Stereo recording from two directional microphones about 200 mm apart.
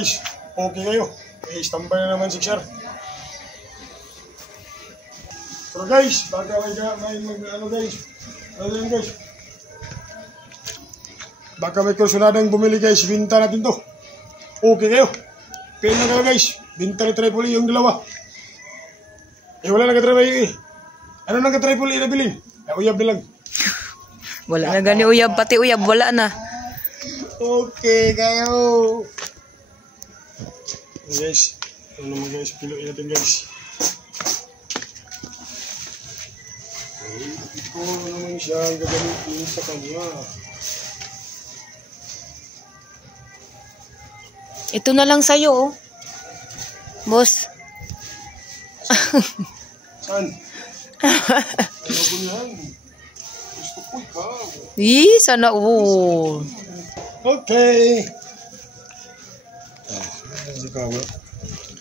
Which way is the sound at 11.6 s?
15° right (ahead or behind).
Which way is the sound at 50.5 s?
5° left (ahead or behind).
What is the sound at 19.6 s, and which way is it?
Speech, 5° right (ahead or behind).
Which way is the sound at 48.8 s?
5° left (ahead or behind).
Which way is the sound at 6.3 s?
15° right (ahead or behind).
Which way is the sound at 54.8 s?
5° left (ahead or behind).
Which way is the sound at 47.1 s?
5° left (ahead or behind).